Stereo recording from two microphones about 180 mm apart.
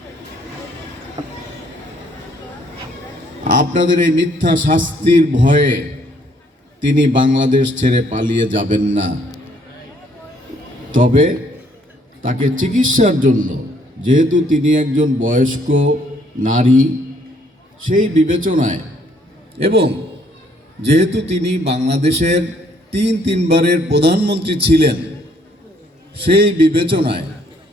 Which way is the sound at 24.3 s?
30° right (ahead or behind).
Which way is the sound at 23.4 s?
65° right (ahead or behind).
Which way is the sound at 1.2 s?
25° right (ahead or behind).